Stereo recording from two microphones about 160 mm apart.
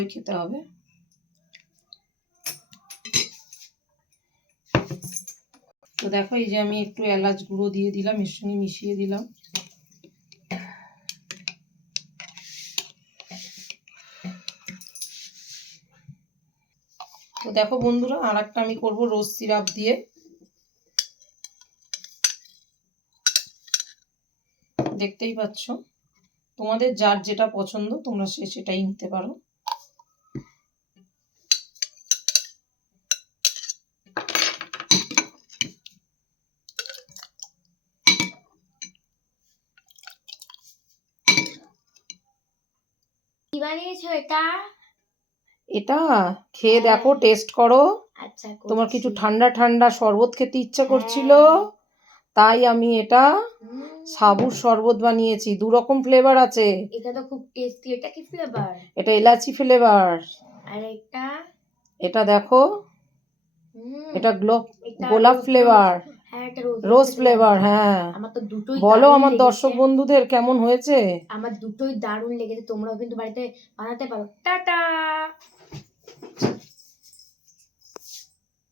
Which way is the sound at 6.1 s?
90° right.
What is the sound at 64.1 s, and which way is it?
A woman's voice, 20° right (ahead or behind).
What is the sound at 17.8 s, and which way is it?
Speech, 75° right (ahead or behind).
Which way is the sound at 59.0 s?
20° right (ahead or behind).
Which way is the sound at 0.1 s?
90° right.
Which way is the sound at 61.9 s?
20° right (ahead or behind).